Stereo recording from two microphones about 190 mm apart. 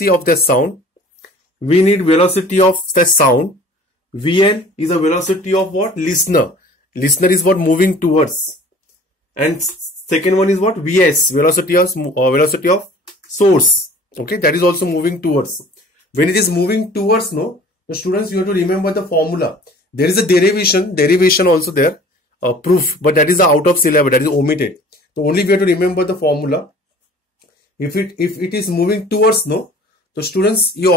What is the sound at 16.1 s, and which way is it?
Speech, 55° left (ahead or behind).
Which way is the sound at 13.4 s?
40° left (ahead or behind).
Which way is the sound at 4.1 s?
25° left (ahead or behind).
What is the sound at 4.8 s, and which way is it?
Speech, 40° left (ahead or behind).